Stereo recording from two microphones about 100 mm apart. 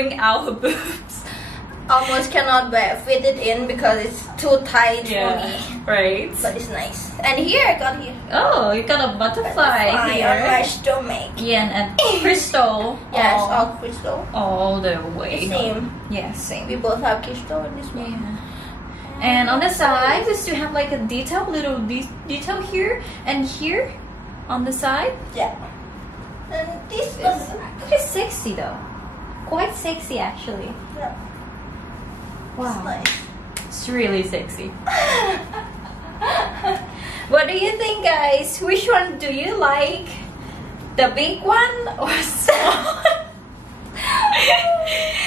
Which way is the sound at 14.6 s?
15° right (ahead or behind).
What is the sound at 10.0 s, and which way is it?
A woman's voice, 5° left (ahead or behind).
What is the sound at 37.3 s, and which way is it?
A woman's voice, 5° right (ahead or behind).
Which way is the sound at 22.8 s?
15° right (ahead or behind).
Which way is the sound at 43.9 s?
15° left (ahead or behind).